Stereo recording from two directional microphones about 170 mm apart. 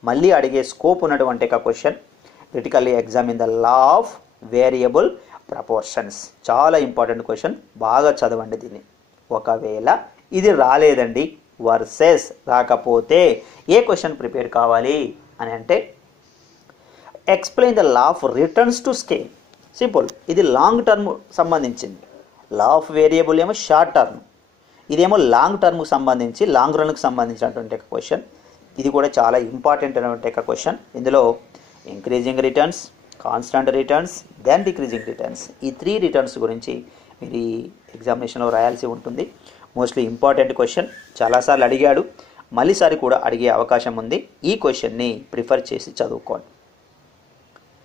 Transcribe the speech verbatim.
మళ్ళీ అడిగే స్కోప్ ఉన్నటువంటి ఒక question. Critically examine the law of variable proportions. చాలా ఇంపార్టెంట్ క్వశ్చన్, బాగా చదవండి దీన్ని. ఒకవేళ ఇది రాలేదండి వర్సెస్ రాకపోతే ఏ క్వశ్చన్ ప్రిపేర్ కావాలి అని అంటే explain the law of returns to scale. Simple, ఇది లాంగ్ టర్మ్ సంబంధించింది. లా ఆఫ్ వేరియబుల్ ఏమో షార్ట్ టర్మ్, ఇదేమో లాంగ్ టర్మ్కి సంబంధించి లాంగ్ రన్కి సంబంధించినటువంటి ఒక క్వశ్చన్. ఇది కూడా చాలా ఇంపార్టెంట్ అయినటువంటి ఒక క్వశ్చన్. ఇందులో increasing returns, constant returns, then decreasing returns, ఈ త్రీ రిటర్న్స్ గురించి మీరు ఈ ఎగ్జామినేషన్లో రాయాల్సి ఉంటుంది. మోస్ట్లీ ఇంపార్టెంట్ క్వశ్చన్, చాలాసార్లు అడిగాడు, మళ్ళీసారి కూడా అడిగే అవకాశం ఉంది. ఈ క్వశ్చన్ని ప్రిఫర్ చేసి చదువుకోండి.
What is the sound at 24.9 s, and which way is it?
Speech, 5° right (ahead or behind).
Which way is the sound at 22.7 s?
5° right (ahead or behind).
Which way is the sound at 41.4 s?
30° right (ahead or behind).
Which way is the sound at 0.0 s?
5° right (ahead or behind).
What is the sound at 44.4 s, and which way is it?
Speech, centre (ahead or behind).